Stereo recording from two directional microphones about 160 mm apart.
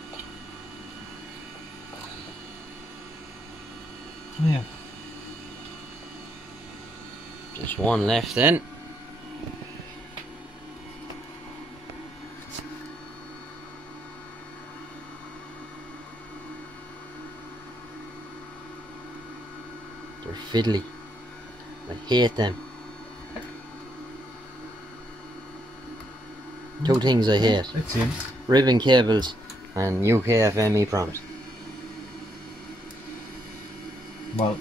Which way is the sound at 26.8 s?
25° right (ahead or behind).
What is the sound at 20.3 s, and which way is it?
Speech, 25° right (ahead or behind).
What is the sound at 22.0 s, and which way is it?
Speech, 25° right (ahead or behind).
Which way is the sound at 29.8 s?
15° right (ahead or behind).